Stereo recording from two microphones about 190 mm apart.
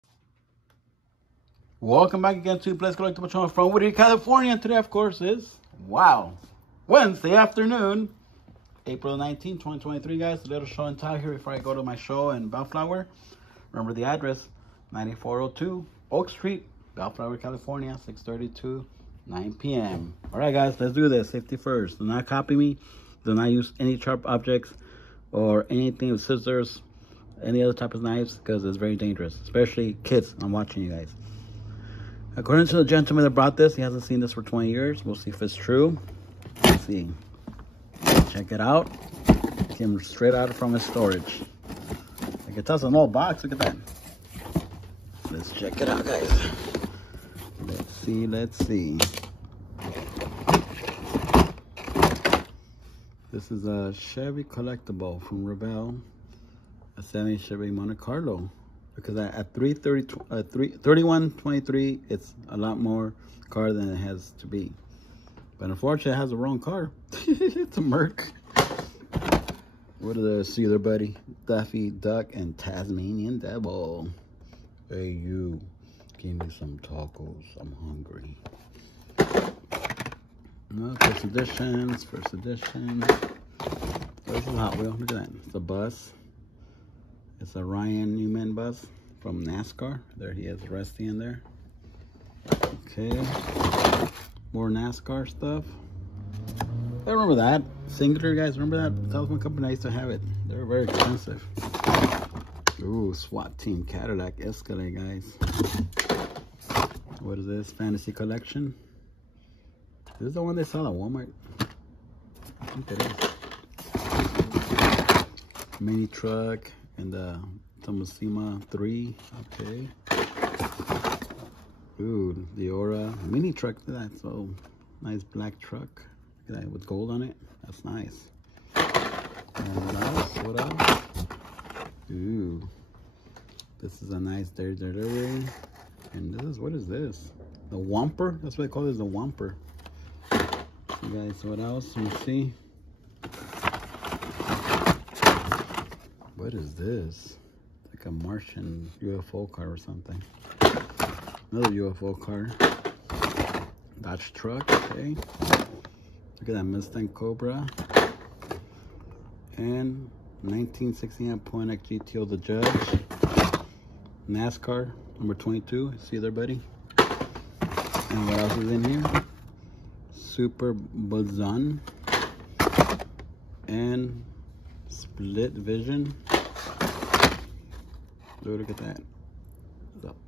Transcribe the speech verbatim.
Welcome back again to Blessed Collectible Channel from Whittier, California. And today, of course, is, wow, Wednesday afternoon, April nineteenth, twenty twenty-three, guys. A little show and tell here before I go to my show in Bellflower. Remember the address, ninety-four oh two Oak Street, Bellflower, California, six thirty-two, nine p m All right, guys, let's do this. Safety first. Do not copy me. Do not use any sharp objects or anything with scissors, any other type of knives, because it's very dangerous, especially kids. I'm watching you guys. According to the gentleman that brought this, he hasn't seen this for twenty years. We'll see if it's true. Let's see. Check it out. Came straight out from his storage. I can tell it's an old box. Look at that. Let's check it out, guys. Let's see. Let's see. This is a Chevy collectible from Rebel. A seventy Chevy Monte Carlo. Because at three thirty, uh, thirty-one twenty-three, it's a lot more car than it has to be. But unfortunately, it has the wrong car. It's a Merc. What do they see there, buddy? Daffy Duck and Tasmanian Devil. Hey, you. Give me some tacos. I'm hungry. No, first editions. First edition. This is a Hot Wheel. Look at that. It's a bus. It's a Ryan Newman bus from NASCAR. There he is, Rusty in there. Okay. More NASCAR stuff. I remember that. Singular, guys. Remember that telephone company? I used to have it. They were very expensive. Ooh, SWAT Team Cadillac Escalade, guys. What is this? Fantasy Collection. This is the one they sell at Walmart. I think it is. Mini truck. And the Tomasima three, okay. Ooh, the Aura mini truck. Look at that. So nice black truck. Look at that with gold on it. That's nice. And what else? What else? Ooh, this is a nice there, there, there. And this is, what is this? The Whomper. That's what they call it, the Whomper. You guys, what else? Let me see. What is this? It's like a Martian U F O car or something. Another U F O car. Dodge truck, okay. Look at that Mustang Cobra. And nineteen sixty-nine Pontiac G T O The Judge. NASCAR, number twenty-two. See there, buddy? And what else is in here? Super Buzzon. And Split Vision. Look at that. The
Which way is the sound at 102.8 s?
15° left (ahead or behind).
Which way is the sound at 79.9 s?
Centre (ahead or behind).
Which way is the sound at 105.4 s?
30° left (ahead or behind).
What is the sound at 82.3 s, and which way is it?
Speech, 25° left (ahead or behind).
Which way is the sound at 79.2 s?
10° left (ahead or behind).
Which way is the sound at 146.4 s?
15° left (ahead or behind).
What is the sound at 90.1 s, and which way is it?
Speech, 10° left (ahead or behind).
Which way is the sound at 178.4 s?
10° left (ahead or behind).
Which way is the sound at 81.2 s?
15° left (ahead or behind).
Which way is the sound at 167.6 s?
Centre (ahead or behind).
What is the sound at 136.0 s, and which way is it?
Speech, 15° left (ahead or behind).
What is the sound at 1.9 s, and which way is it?
A man's voice, centre (ahead or behind).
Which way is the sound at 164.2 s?
15° left (ahead or behind).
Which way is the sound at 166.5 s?
10° left (ahead or behind).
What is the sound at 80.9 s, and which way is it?
Speech, centre (ahead or behind).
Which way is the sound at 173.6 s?
15° left (ahead or behind).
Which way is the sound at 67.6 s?
15° left (ahead or behind).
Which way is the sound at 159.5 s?
15° left (ahead or behind).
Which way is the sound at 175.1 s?
15° left (ahead or behind).